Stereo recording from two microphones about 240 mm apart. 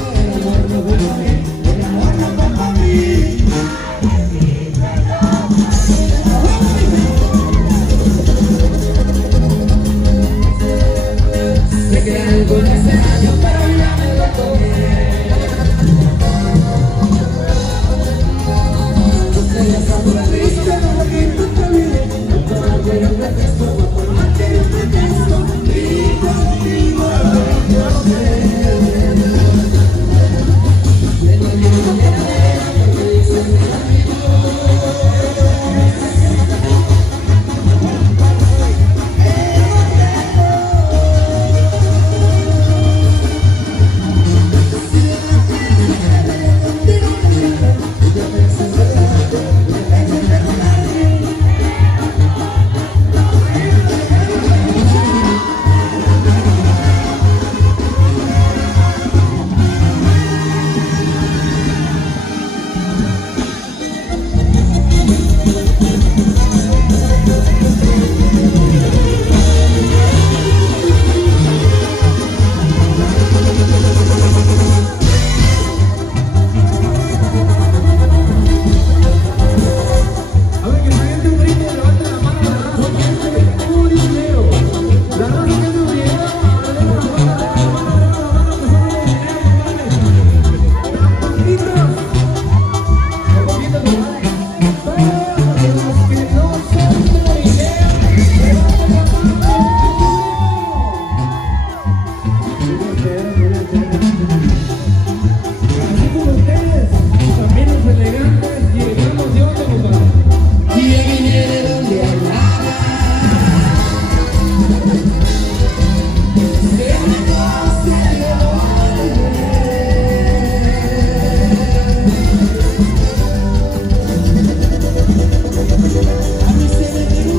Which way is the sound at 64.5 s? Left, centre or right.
Left.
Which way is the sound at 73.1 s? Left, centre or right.
Centre.